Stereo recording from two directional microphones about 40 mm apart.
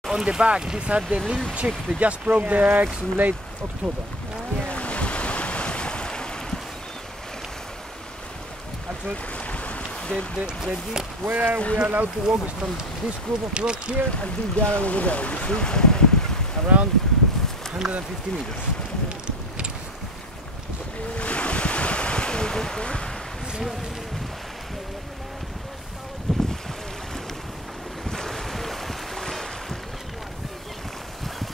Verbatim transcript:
On the back, these are the little chicks. They just broke yeah. their eggs in late October. Ah. Yeah. And so the, the, the, the, where we are allowed to walk is from this group of rock here and this garden over there. You see? Okay. Around one hundred fifty meters.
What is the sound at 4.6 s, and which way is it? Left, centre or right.
Waves, left.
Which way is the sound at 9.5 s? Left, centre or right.
Left.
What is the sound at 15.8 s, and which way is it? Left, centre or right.
Boat, centre.